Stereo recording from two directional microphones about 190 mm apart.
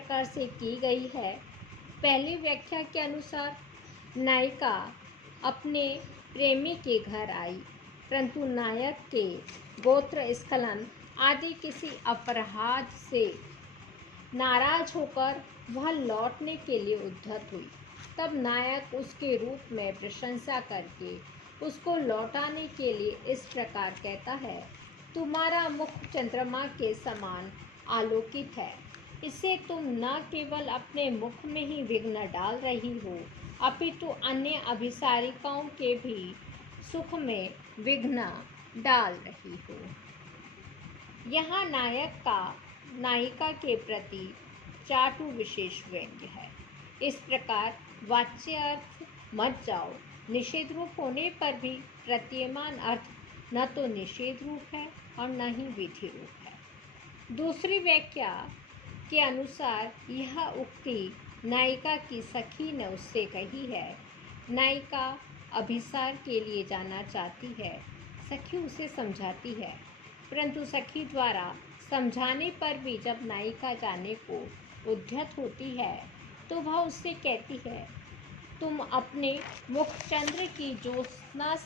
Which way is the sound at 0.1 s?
20° left (ahead or behind).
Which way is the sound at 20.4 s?
20° left (ahead or behind).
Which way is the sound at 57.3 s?
25° left (ahead or behind).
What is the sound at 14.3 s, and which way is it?
A child's voice, 20° left (ahead or behind).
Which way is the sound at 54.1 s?
30° left (ahead or behind).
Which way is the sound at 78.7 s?
30° left (ahead or behind).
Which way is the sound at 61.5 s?
25° left (ahead or behind).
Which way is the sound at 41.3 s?
25° left (ahead or behind).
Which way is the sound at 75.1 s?
25° left (ahead or behind).